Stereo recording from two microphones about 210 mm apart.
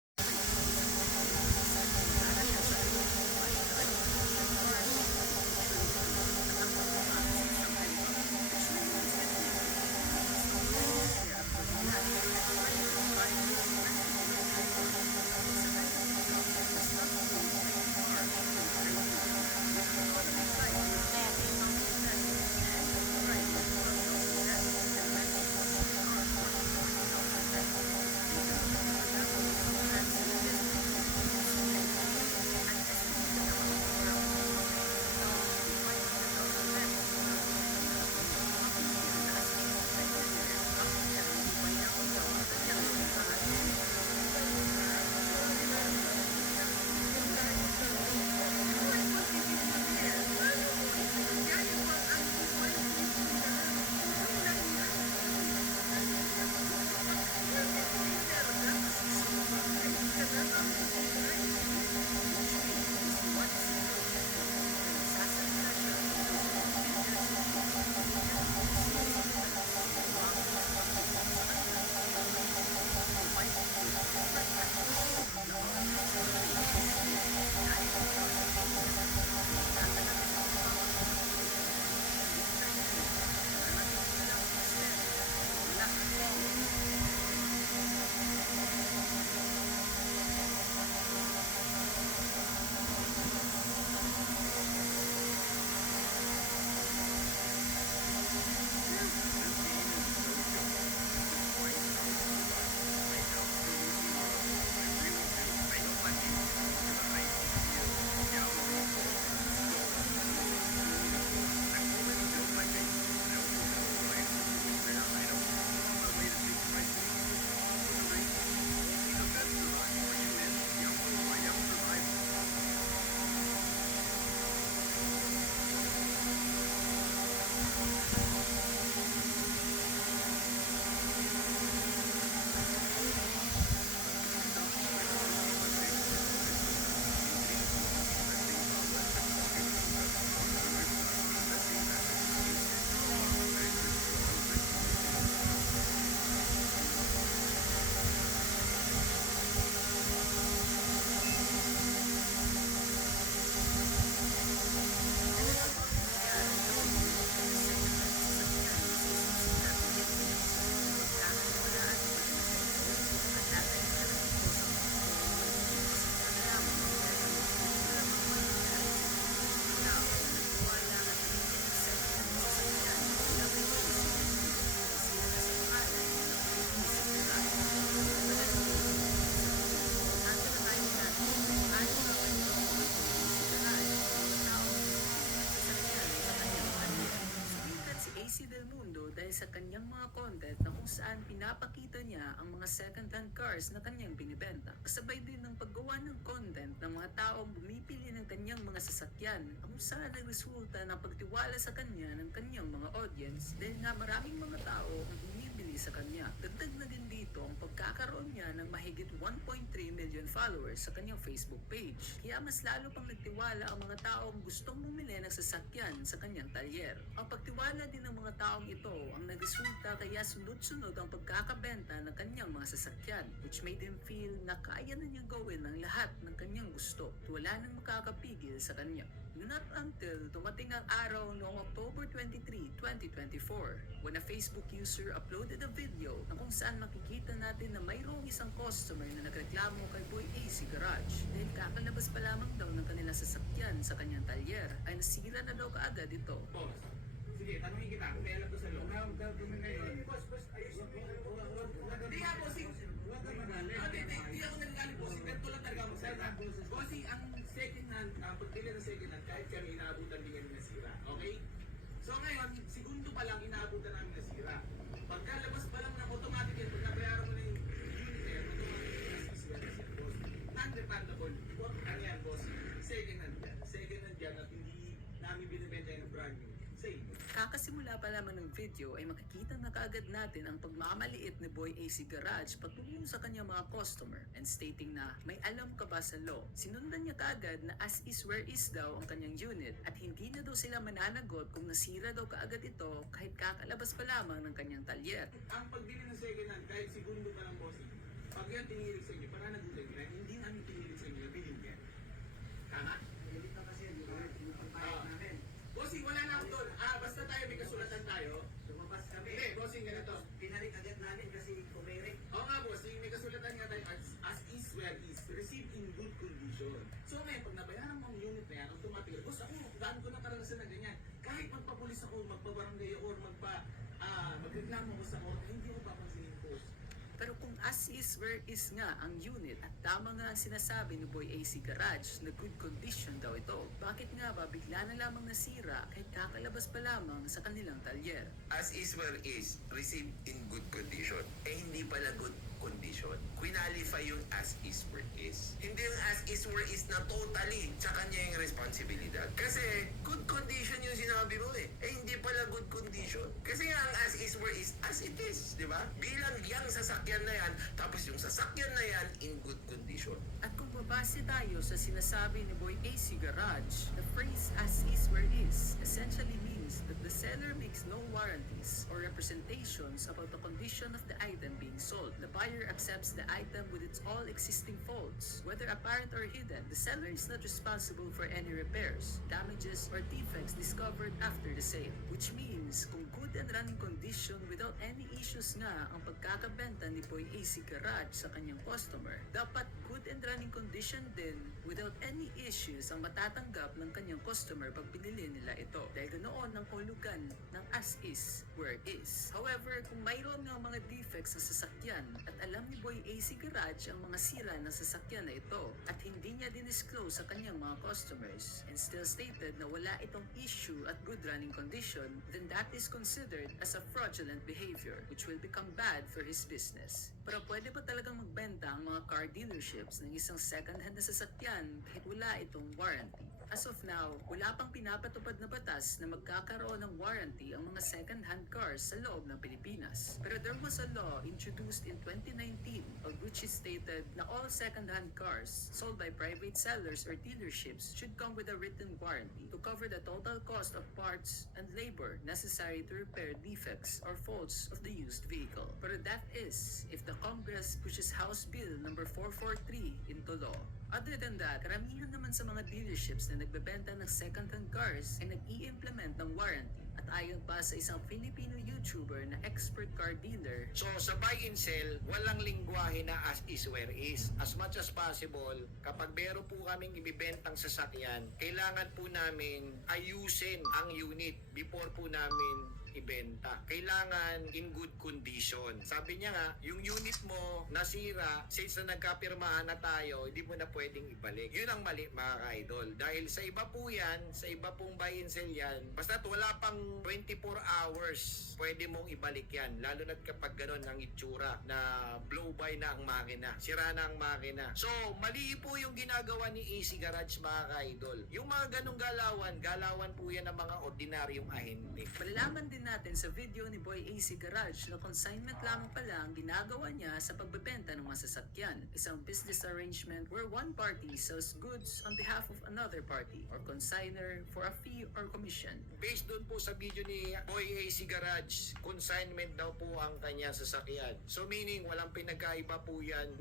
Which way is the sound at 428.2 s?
45° left (ahead or behind).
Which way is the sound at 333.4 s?
50° left (ahead or behind).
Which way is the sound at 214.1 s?
45° left (ahead or behind).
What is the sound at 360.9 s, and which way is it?
Speech, 45° left (ahead or behind).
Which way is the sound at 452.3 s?
45° left (ahead or behind).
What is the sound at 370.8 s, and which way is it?
Speech, 45° left (ahead or behind).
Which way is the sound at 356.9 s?
45° left (ahead or behind).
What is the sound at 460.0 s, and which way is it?
Speech, 45° left (ahead or behind).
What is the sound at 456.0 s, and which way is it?
Speech, 45° left (ahead or behind).